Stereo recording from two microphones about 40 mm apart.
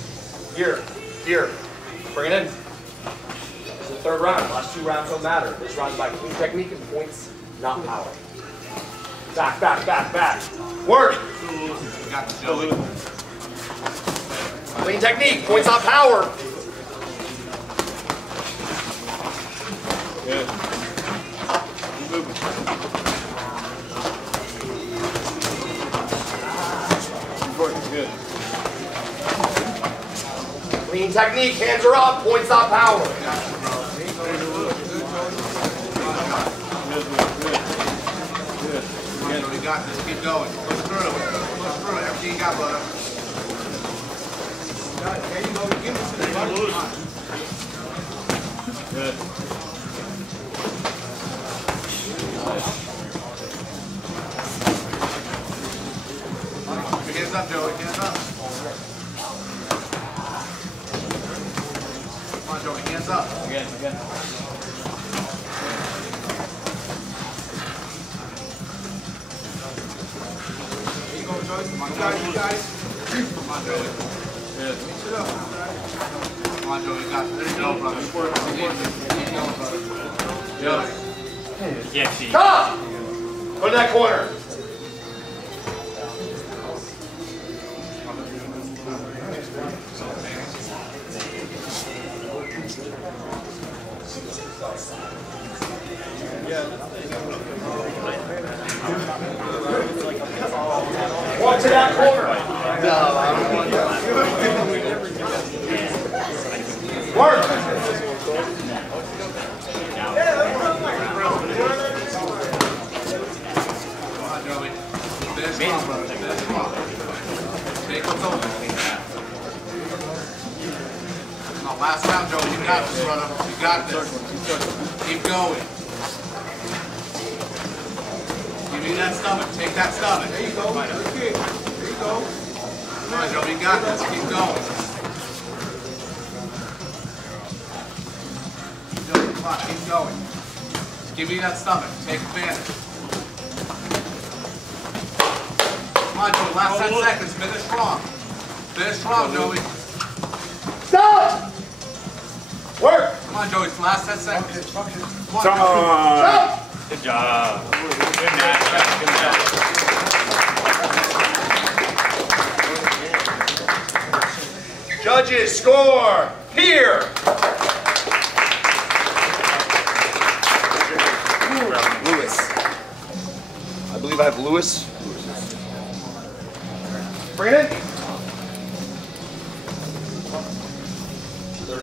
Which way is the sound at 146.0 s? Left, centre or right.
Centre.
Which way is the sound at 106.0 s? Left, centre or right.
Centre.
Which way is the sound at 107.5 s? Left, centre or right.
Left.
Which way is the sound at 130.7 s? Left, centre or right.
Centre.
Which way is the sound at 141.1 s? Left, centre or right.
Centre.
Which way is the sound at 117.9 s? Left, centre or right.
Centre.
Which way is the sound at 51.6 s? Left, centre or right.
Centre.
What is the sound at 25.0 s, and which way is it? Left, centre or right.
Bird, centre.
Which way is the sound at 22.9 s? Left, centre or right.
Centre.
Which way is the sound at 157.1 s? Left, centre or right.
Centre.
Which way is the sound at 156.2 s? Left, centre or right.
Centre.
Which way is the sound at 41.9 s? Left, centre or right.
Centre.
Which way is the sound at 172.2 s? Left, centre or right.
Centre.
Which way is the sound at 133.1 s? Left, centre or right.
Centre.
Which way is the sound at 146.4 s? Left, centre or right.
Centre.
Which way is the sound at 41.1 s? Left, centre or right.
Centre.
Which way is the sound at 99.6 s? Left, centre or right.
Left.